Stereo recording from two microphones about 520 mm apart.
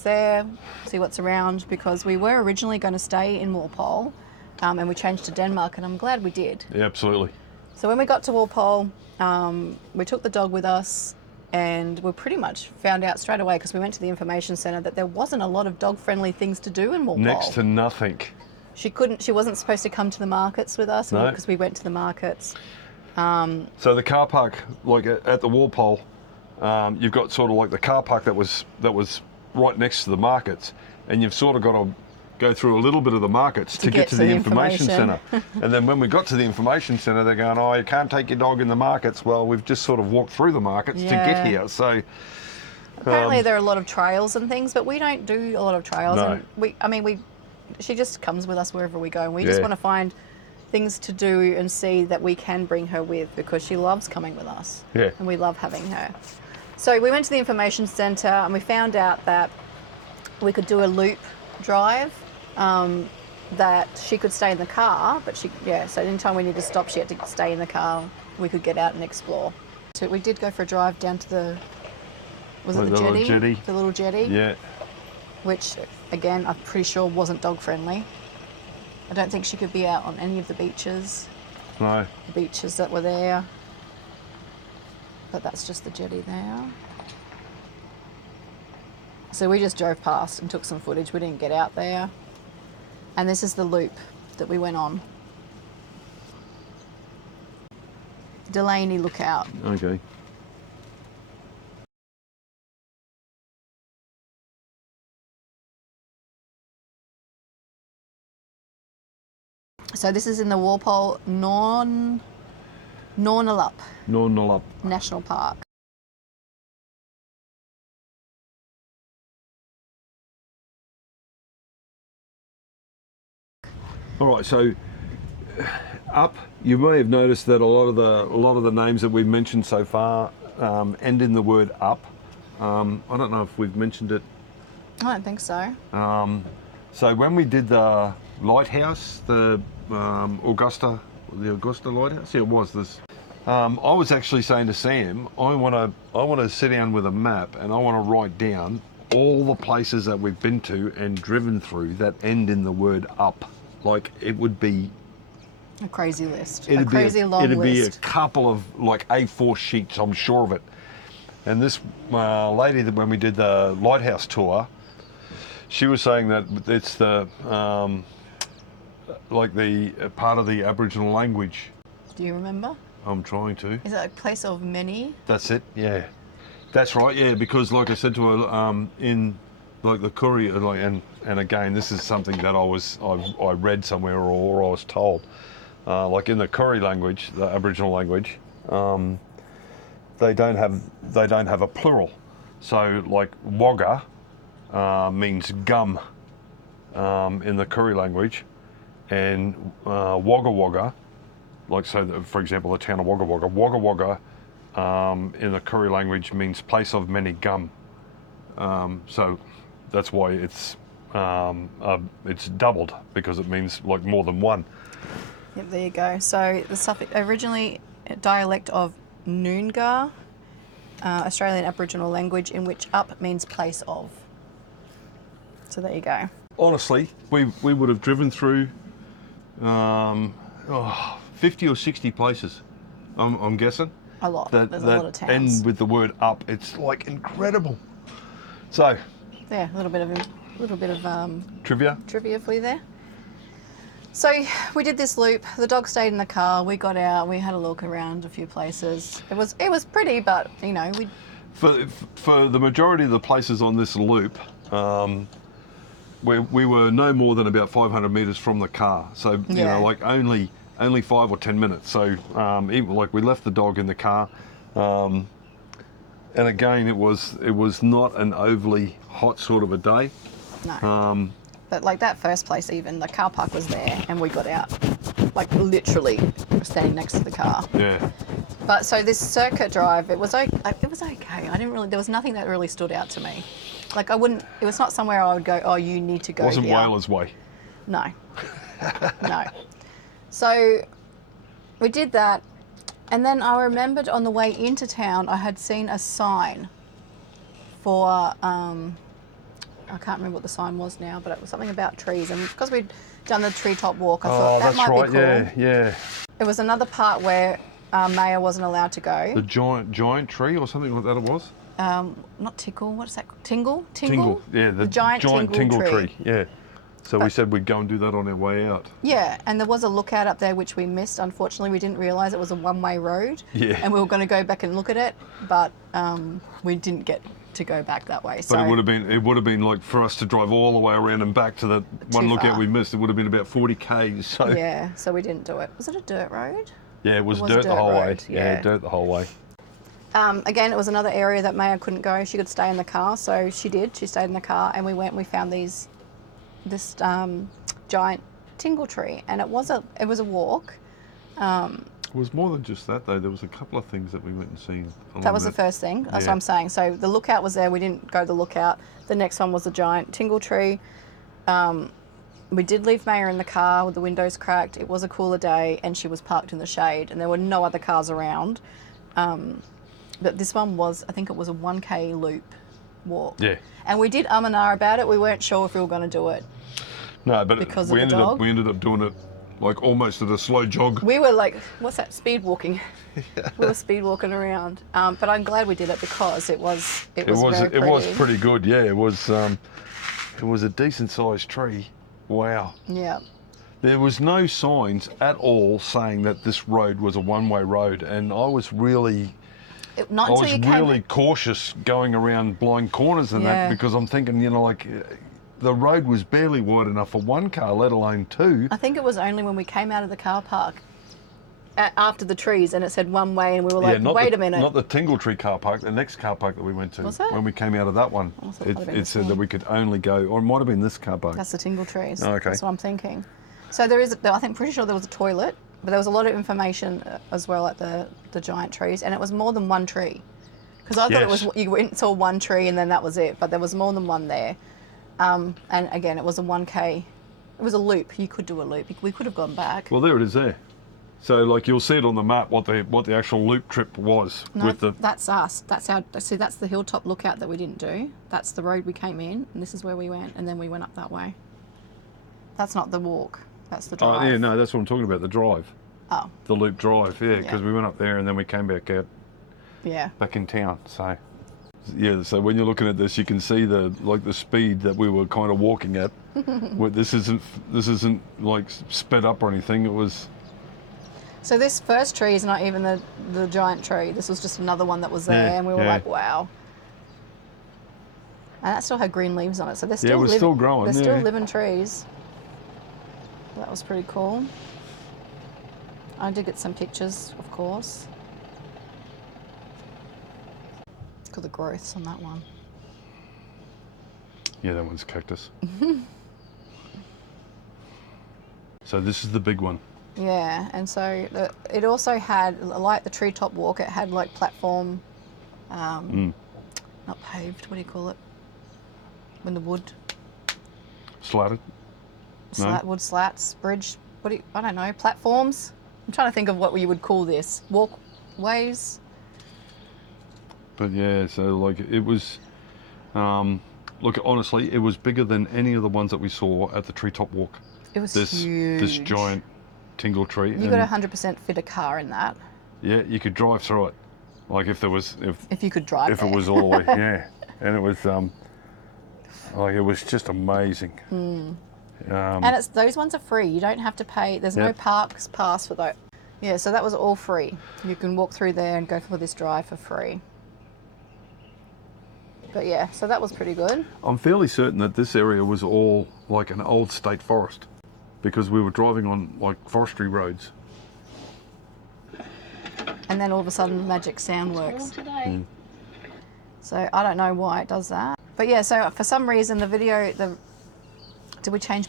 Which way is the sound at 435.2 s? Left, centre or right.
Right.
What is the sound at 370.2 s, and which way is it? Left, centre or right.
Speech, right.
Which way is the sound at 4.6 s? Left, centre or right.
Right.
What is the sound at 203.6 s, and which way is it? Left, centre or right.
Speech, left.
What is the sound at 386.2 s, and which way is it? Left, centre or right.
Speech, right.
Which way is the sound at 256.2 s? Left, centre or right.
Left.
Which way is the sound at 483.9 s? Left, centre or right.
Right.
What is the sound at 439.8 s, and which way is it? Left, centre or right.
Speech, left.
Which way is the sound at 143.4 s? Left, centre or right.
Left.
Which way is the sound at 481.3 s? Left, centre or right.
Right.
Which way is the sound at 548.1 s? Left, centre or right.
Right.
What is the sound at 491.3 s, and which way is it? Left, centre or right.
Speech, right.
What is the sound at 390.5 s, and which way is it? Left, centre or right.
Speech, left.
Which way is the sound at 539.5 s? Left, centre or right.
Left.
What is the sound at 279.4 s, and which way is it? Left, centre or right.
Speech, right.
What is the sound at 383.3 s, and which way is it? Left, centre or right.
Speech, left.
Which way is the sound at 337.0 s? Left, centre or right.
Left.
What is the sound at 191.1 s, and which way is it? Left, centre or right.
Speech, left.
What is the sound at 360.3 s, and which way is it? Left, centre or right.
Speech, right.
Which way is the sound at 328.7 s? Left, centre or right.
Left.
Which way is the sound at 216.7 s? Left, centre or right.
Right.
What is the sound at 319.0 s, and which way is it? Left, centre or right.
Speech, right.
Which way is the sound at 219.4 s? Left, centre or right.
Right.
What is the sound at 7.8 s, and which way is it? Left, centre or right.
Speech, right.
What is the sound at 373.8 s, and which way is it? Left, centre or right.
Speech, right.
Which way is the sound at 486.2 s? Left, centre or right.
Right.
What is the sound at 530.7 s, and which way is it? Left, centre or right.
Speech, right.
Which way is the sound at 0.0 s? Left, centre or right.
Right.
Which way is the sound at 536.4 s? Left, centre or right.
Left.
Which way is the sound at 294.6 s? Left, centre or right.
Right.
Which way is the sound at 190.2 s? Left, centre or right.
Left.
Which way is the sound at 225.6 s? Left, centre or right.
Right.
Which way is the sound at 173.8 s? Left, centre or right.
Right.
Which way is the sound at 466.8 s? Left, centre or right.
Left.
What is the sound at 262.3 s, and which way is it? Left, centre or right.
Speech, left.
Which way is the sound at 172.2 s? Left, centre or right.
Right.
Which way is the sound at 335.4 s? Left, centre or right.
Right.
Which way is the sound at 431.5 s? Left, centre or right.
Right.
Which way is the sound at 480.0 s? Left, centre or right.
Left.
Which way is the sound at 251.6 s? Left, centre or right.
Left.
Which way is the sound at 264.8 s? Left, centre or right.
Left.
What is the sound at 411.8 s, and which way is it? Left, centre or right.
A woman's voice, right.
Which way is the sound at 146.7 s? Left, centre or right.
Left.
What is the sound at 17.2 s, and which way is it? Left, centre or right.
Speech, left.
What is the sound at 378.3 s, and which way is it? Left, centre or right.
Speech, left.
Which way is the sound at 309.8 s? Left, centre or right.
Left.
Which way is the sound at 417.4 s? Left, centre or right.
Left.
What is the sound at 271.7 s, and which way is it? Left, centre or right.
A woman's voice, right.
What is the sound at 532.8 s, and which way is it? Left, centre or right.
Speech, left.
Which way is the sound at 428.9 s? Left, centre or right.
Right.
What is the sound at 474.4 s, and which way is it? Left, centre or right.
Speech, right.